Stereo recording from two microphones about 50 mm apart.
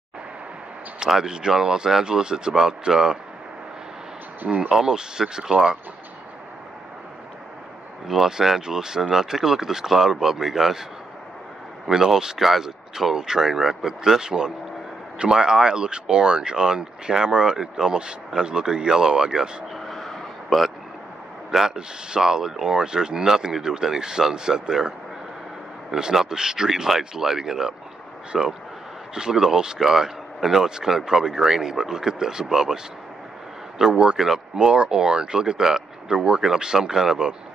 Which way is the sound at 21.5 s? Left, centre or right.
Centre.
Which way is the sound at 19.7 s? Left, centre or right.
Centre.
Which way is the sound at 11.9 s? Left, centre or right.
Centre.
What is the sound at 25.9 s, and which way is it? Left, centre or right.
Speech, centre.